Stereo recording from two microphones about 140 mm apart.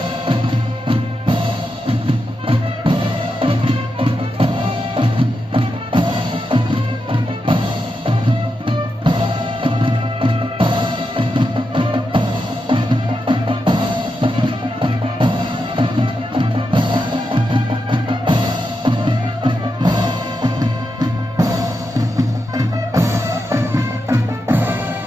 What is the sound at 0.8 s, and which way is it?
Music, 35° right (ahead or behind).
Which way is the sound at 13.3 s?
35° right (ahead or behind).